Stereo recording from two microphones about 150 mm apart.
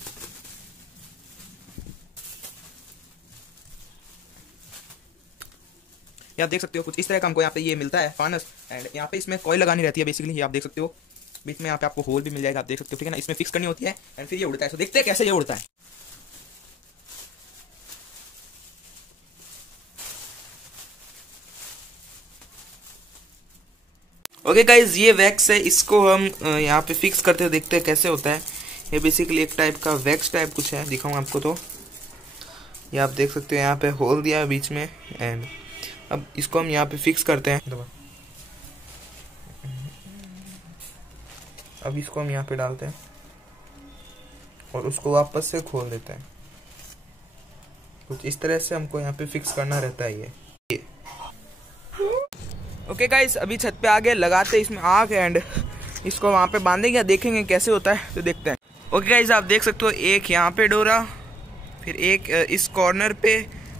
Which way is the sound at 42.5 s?
10° right (ahead or behind).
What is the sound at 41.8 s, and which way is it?
Speech, 10° right (ahead or behind).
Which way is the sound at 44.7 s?
15° right (ahead or behind).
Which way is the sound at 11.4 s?
90° left.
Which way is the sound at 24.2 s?
Centre (ahead or behind).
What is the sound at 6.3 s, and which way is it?
Speech, 75° left (ahead or behind).